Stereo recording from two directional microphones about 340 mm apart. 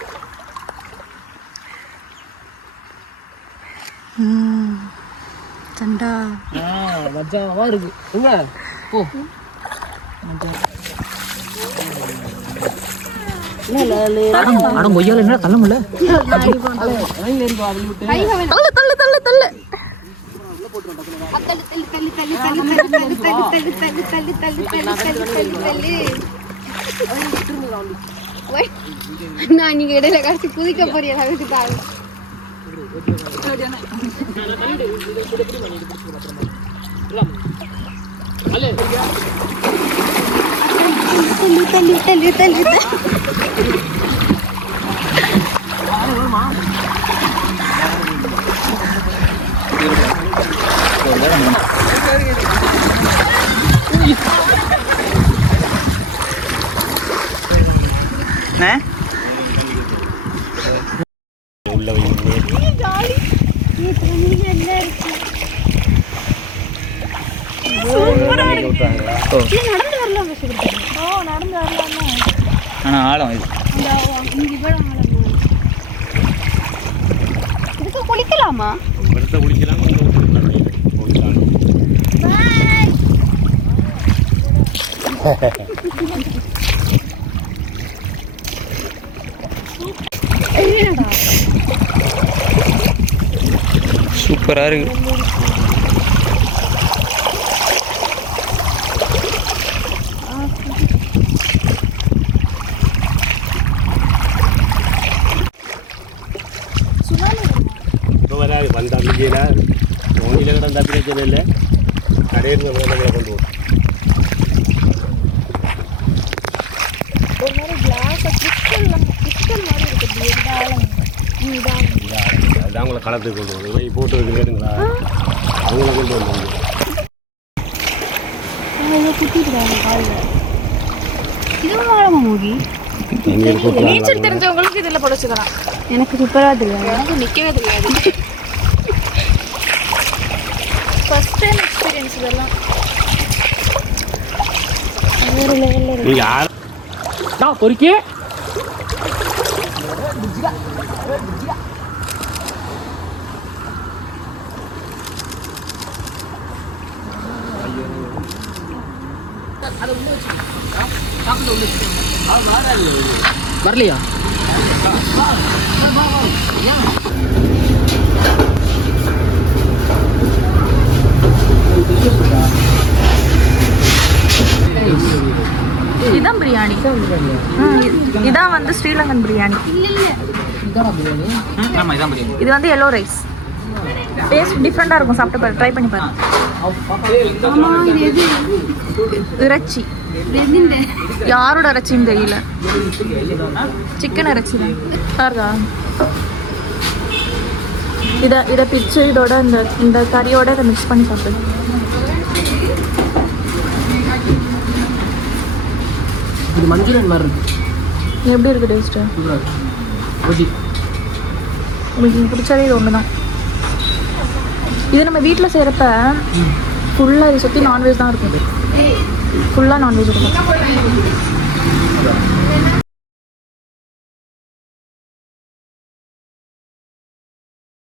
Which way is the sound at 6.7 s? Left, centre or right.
Left.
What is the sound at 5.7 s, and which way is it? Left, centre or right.
Speech, centre.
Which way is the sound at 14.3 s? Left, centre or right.
Centre.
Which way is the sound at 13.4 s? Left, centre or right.
Centre.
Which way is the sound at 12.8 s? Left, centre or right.
Centre.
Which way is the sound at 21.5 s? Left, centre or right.
Centre.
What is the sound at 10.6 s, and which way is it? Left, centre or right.
Boat, centre.